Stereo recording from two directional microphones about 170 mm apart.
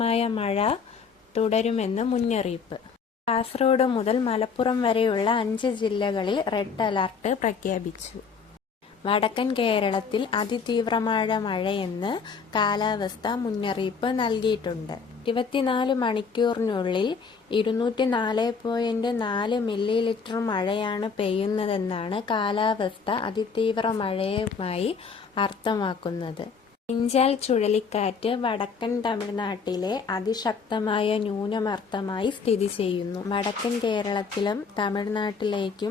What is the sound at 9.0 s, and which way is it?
Speech, 30° left (ahead or behind).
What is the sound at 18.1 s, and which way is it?
Speech, 25° left (ahead or behind).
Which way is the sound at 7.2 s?
45° left (ahead or behind).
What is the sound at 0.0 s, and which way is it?
A woman's voice, 35° left (ahead or behind).